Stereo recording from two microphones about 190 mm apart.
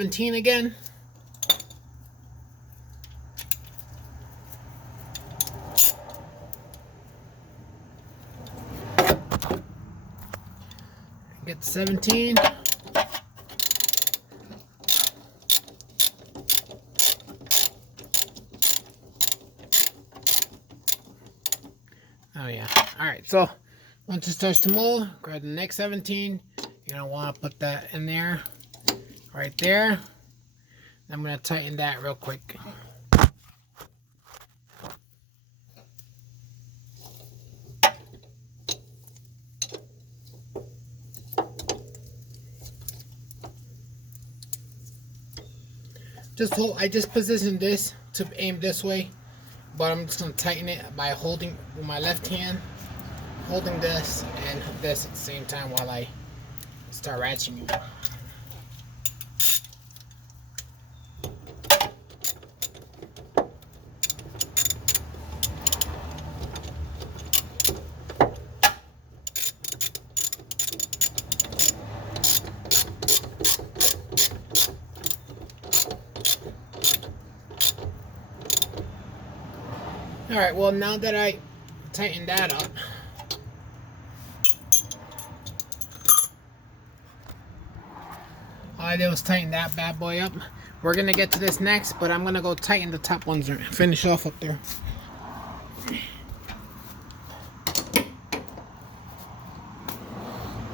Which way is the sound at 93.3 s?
50° right (ahead or behind).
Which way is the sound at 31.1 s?
20° right (ahead or behind).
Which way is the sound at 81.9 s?
10° right (ahead or behind).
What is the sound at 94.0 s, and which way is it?
Speech, 35° right (ahead or behind).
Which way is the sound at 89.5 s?
Centre (ahead or behind).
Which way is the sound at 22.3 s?
20° right (ahead or behind).